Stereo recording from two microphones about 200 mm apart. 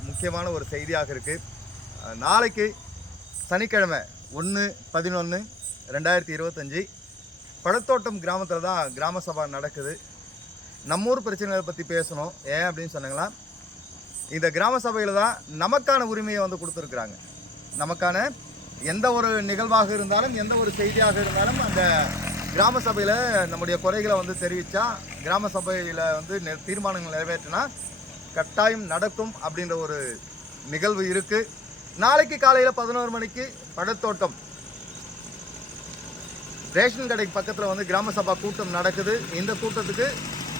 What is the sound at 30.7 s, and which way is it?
Speech, 20° right (ahead or behind).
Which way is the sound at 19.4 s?
10° right (ahead or behind).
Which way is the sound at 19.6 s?
25° right (ahead or behind).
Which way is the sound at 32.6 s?
5° right (ahead or behind).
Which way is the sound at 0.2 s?
10° right (ahead or behind).